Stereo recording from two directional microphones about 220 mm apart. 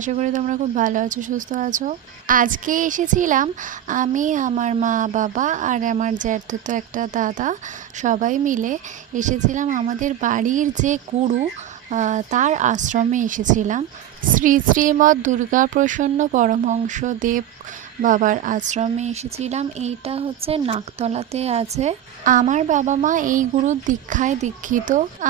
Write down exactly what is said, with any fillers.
আশা করি তোমরা খুব ভালো আছো, সুস্থ আছো। আজকে এসেছিলাম আমি, আমার মা বাবা আর আমার জ্যাঠতো একটা দাদা সবাই মিলে এসেছিলাম আমাদের বাড়ির যে গুরু তার আশ্রমে এসেছিলাম। শ্রী শ্রীমৎ দুর্গাপ্রসন্ন পরমহংস দেব বাবার আশ্রমে এসেছিলাম। এইটা হচ্ছে নাকতলাতে আছে। আমার বাবা মা এই গুরুর দীক্ষায় দীক্ষিত।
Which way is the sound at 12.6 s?
35° right (ahead or behind).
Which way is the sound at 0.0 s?
35° right (ahead or behind).